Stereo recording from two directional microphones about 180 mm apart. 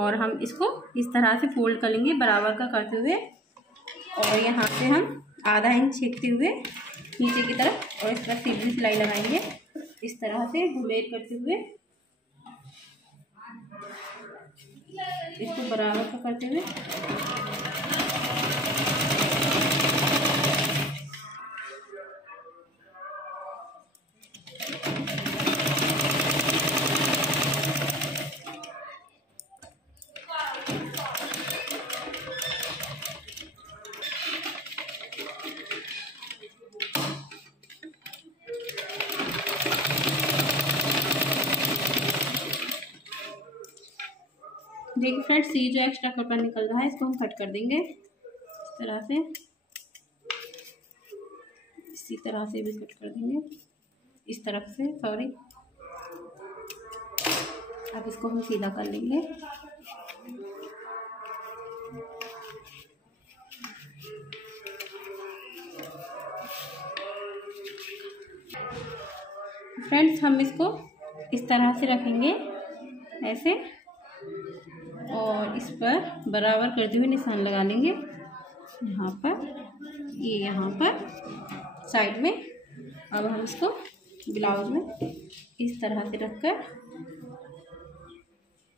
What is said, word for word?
और हम इसको इस तरह से फोल्ड कर लेंगे बराबर का करते हुए, और यहाँ से हम आधा इंच छेकते हुए नीचे की तरफ और इस तरह सीधी सिलाई लगाएंगे, इस तरह से घुमेर करते हुए इसको बराबर का करते हुए देखिए फ्रेंड्स, ये जो एक्स्ट्रा कपड़ा निकल रहा है इसको हम कट कर देंगे इस तरह से, इसी तरह से भी कट कर देंगे इस तरफ से, सॉरी। अब इसको हम सीधा कर लेंगे। फ्रेंड्स, हम इसको इस तरह से रखेंगे ऐसे, और इस पर बराबर करते हुए निशान लगा लेंगे, यहाँ पर, ये यहाँ पर साइड में। अब हम इसको ब्लाउज में इस तरह से रखकर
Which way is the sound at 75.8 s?
25° left (ahead or behind).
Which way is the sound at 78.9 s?
40° left (ahead or behind).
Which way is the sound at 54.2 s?
30° left (ahead or behind).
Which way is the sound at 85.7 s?
30° left (ahead or behind).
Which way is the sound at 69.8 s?
25° left (ahead or behind).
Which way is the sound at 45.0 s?
35° left (ahead or behind).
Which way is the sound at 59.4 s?
10° right (ahead or behind).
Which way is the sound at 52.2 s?
35° left (ahead or behind).